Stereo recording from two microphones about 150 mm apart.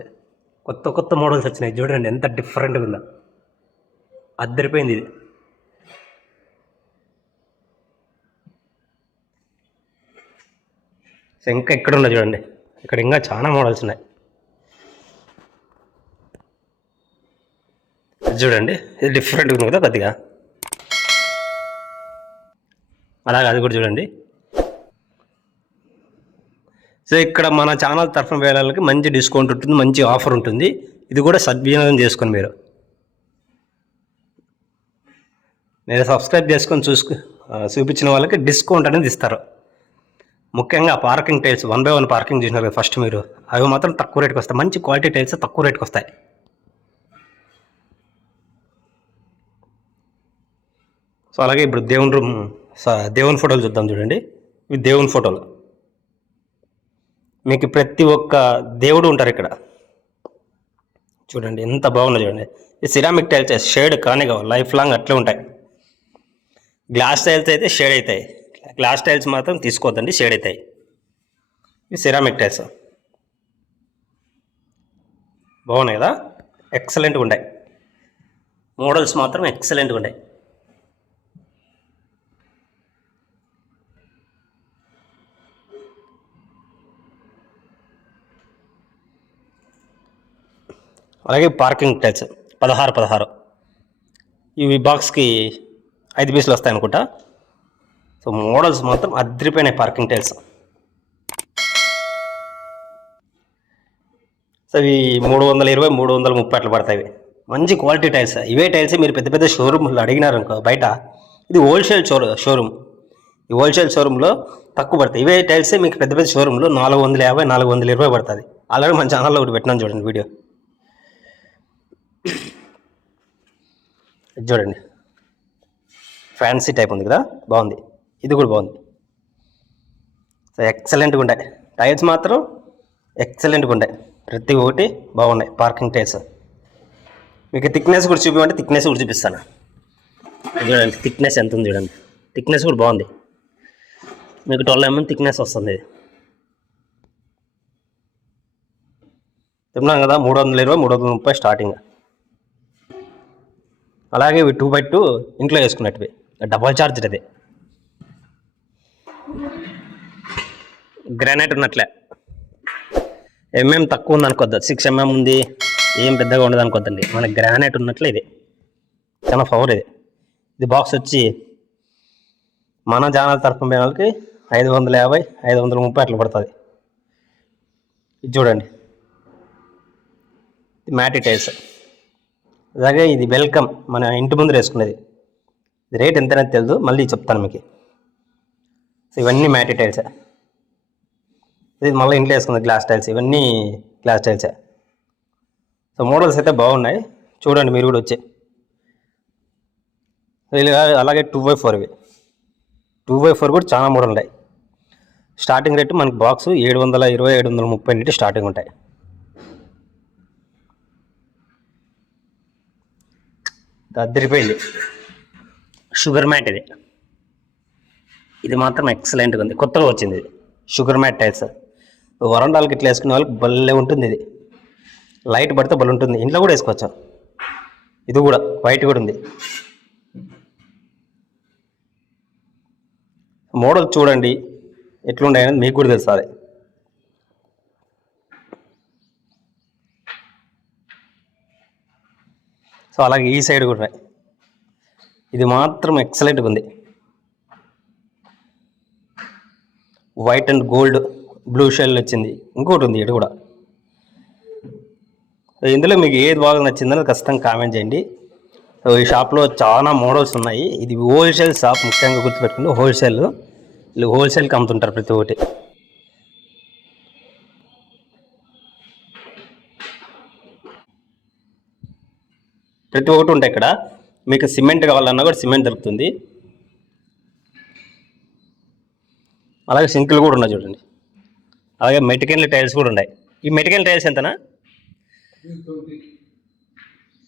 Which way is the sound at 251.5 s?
15° right (ahead or behind).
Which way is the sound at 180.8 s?
20° right (ahead or behind).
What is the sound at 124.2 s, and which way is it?
Speech, 15° right (ahead or behind).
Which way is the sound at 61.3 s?
Centre (ahead or behind).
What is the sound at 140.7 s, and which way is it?
Speech, 20° right (ahead or behind).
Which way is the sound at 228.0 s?
15° right (ahead or behind).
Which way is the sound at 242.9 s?
15° right (ahead or behind).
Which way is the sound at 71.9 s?
10° right (ahead or behind).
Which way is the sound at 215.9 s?
20° right (ahead or behind).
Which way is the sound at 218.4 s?
15° right (ahead or behind).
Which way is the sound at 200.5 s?
15° right (ahead or behind).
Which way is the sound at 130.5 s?
10° right (ahead or behind).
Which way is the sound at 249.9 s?
10° right (ahead or behind).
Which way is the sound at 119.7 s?
15° right (ahead or behind).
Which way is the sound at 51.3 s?
20° right (ahead or behind).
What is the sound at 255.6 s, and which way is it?
A man's voice, 10° right (ahead or behind).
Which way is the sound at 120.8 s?
Centre (ahead or behind).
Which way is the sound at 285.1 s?
20° right (ahead or behind).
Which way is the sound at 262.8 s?
15° right (ahead or behind).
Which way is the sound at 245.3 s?
10° right (ahead or behind).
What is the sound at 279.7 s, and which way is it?
A man's voice, 35° right (ahead or behind).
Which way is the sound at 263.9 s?
15° right (ahead or behind).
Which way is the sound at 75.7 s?
5° right (ahead or behind).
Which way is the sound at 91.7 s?
5° right (ahead or behind).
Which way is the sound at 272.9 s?
10° right (ahead or behind).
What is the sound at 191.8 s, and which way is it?
A man's voice, 15° right (ahead or behind).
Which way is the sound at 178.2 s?
10° right (ahead or behind).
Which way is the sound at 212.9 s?
20° right (ahead or behind).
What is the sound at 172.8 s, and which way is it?
A man's voice, 10° right (ahead or behind).